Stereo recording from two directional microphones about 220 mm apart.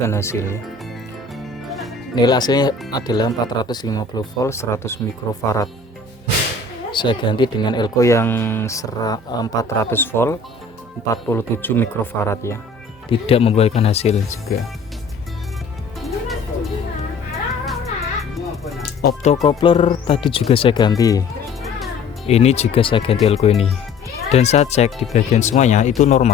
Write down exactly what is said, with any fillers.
dan hasilnya. Nilai hasilnya adalah empat ratus lima puluh volt seratus mikrofarad. Saya ganti dengan elko yang empat ratus volt empat puluh tujuh mikrofarad ya, tidak membuahkan hasil juga. Optocoupler tadi juga saya ganti, ini juga saya ganti elko ini, dan saya cek di bagian semuanya itu normal.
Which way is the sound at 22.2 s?
30° left (ahead or behind).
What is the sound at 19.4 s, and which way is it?
Speech, 20° left (ahead or behind).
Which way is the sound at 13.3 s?
25° left (ahead or behind).